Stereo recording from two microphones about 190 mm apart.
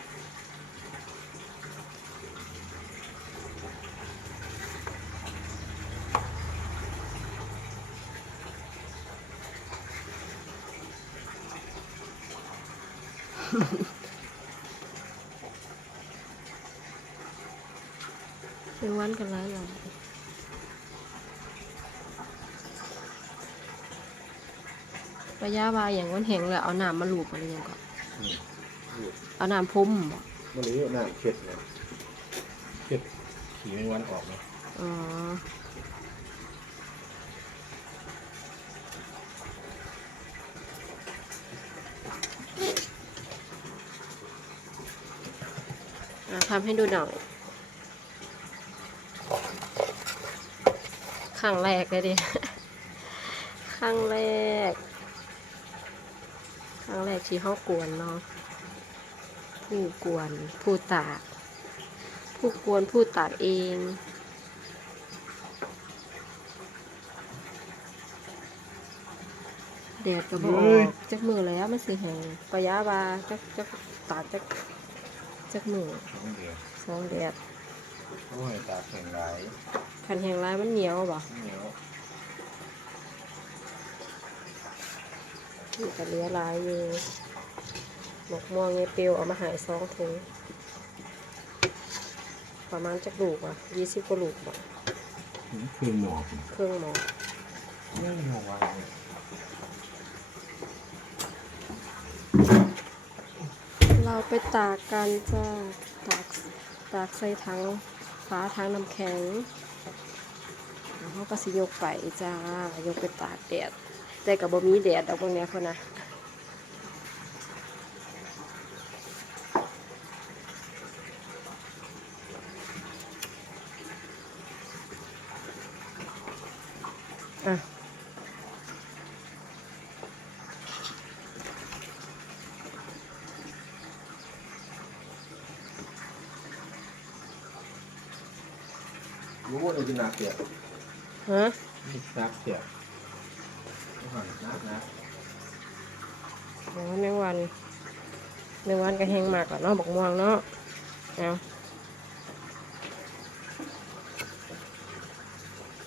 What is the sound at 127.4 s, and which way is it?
Speech, 15° right (ahead or behind).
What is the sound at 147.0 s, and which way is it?
Speech, 5° right (ahead or behind).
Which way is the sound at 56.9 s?
10° left (ahead or behind).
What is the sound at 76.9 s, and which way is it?
Speech, 15° right (ahead or behind).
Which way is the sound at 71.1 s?
15° right (ahead or behind).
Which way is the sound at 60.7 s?
10° left (ahead or behind).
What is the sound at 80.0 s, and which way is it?
Speech, 10° right (ahead or behind).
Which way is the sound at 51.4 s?
Centre (ahead or behind).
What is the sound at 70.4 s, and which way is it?
Speech, 30° right (ahead or behind).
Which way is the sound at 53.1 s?
5° left (ahead or behind).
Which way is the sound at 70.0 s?
15° right (ahead or behind).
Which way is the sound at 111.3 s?
5° right (ahead or behind).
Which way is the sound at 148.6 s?
15° right (ahead or behind).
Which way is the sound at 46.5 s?
Centre (ahead or behind).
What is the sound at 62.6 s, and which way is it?
Speech, 5° left (ahead or behind).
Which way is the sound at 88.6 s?
10° right (ahead or behind).